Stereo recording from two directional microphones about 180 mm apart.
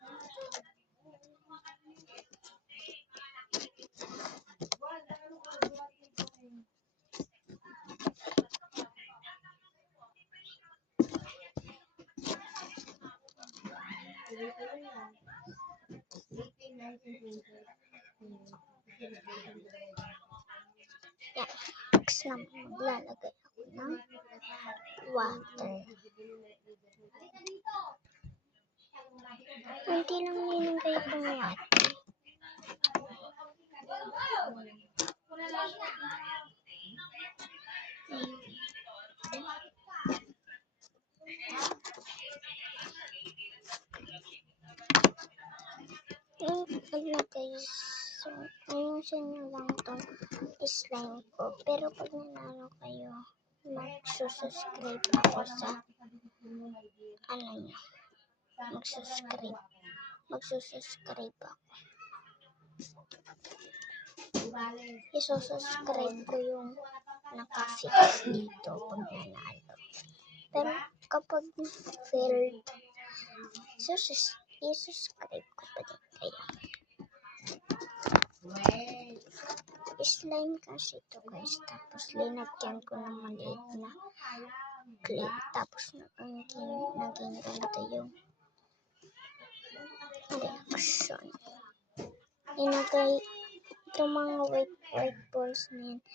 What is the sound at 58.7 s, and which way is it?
A child's voice, 25° right (ahead or behind).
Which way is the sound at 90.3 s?
15° right (ahead or behind).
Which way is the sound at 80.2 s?
15° right (ahead or behind).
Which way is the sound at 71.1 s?
20° right (ahead or behind).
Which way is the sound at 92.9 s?
15° right (ahead or behind).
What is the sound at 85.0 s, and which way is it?
Speech, 20° right (ahead or behind).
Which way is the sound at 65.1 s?
20° right (ahead or behind).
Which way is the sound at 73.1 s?
15° right (ahead or behind).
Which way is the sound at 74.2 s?
15° right (ahead or behind).